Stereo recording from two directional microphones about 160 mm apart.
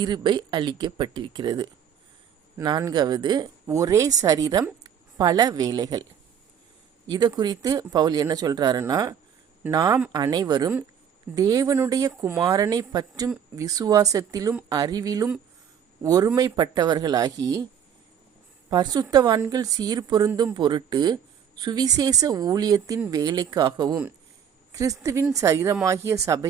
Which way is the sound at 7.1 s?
25° right (ahead or behind).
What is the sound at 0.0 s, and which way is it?
A woman's voice, 25° right (ahead or behind).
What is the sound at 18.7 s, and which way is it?
A woman's voice, 25° right (ahead or behind).